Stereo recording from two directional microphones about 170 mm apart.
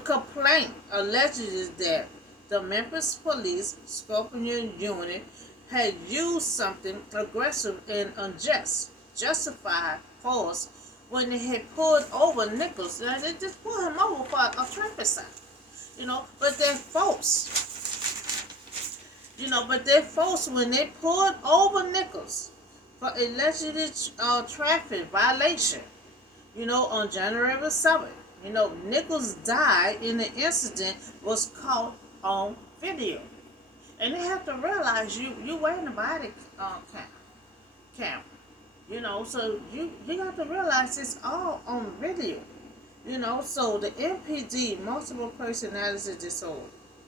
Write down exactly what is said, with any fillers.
complaint alleges that the Memphis Police Scorpion Unit had used something aggressive and unjust, justified force when they had pulled over Nichols. Now, they just pulled him over for a traffic stop, you know, but they're false. You know, but they're false when they pulled over Nichols for alleged uh, traffic violation, you know, on January seventh. You know, Nichols died in the incident was caught on video. And they have to realize you, you wearing the body uh, cam, cam. You know, so you, you got to realize it's all on video. You know, so the M P D, multiple personality disorder.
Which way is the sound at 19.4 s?
20° right (ahead or behind).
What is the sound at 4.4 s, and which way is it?
A woman's voice, 15° right (ahead or behind).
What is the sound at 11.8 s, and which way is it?
A woman's voice, 15° right (ahead or behind).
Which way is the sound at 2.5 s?
20° right (ahead or behind).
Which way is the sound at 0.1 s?
20° right (ahead or behind).